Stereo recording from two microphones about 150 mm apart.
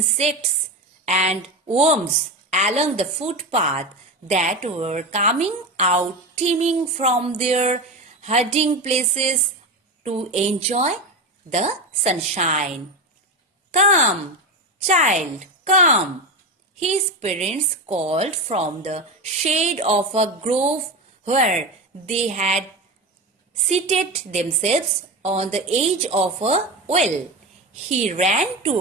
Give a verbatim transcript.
insects and worms along the footpath that were coming out teeming from their hiding places to enjoy the sunshine. "Come, child, come," his parents called from the shade of a grove where they had seated themselves on the edge of a well. He ran to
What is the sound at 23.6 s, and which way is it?
A woman's voice, 45° right (ahead or behind).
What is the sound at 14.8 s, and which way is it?
A woman's voice, 50° right (ahead or behind).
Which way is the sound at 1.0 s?
50° right (ahead or behind).